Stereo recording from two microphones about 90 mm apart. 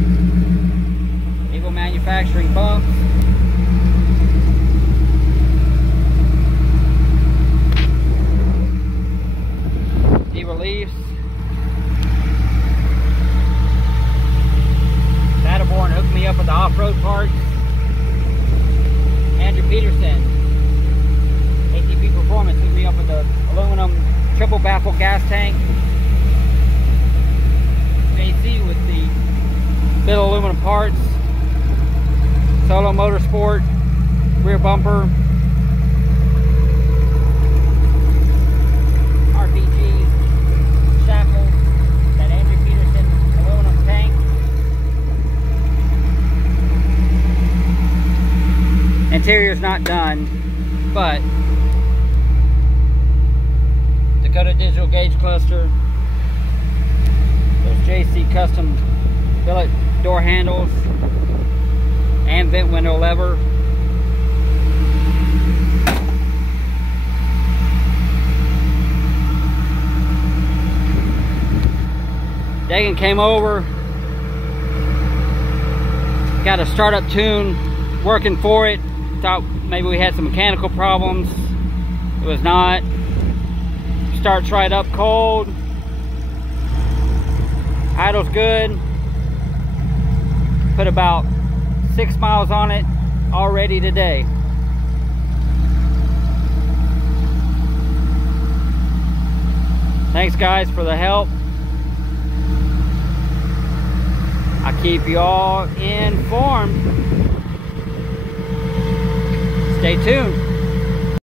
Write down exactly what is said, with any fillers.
Eagle Manufacturing pump. Release. Paderborn hooked me up with the off-road parts. Andrew Peterson, A T P Performance, hooked me up with the aluminum triple baffle gas tank. J C with the little aluminum parts. Solo Motorsport rear bumper. Interior's not done, but Dakota digital gauge cluster, those J C custom billet door handles, and vent window lever. Dagan came over, got a startup tune working for it. Thought maybe we had some mechanical problems. It was not. Starts right up cold. Idle's good. Put about six miles on it already today. Thanks guys for the help. I keep you all informed. Stay tuned.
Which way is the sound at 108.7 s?
5° right (ahead or behind).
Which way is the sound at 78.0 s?
15° left (ahead or behind).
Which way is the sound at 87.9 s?
20° left (ahead or behind).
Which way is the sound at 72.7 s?
5° left (ahead or behind).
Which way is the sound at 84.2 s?
10° left (ahead or behind).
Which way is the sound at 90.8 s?
15° left (ahead or behind).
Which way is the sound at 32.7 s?
5° right (ahead or behind).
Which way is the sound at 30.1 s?
5° left (ahead or behind).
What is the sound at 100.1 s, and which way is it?
Speech, 20° left (ahead or behind).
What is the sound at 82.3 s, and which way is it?
Speech, 5° left (ahead or behind).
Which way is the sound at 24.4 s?
20° left (ahead or behind).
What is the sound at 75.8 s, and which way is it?
Vehicle, 25° left (ahead or behind).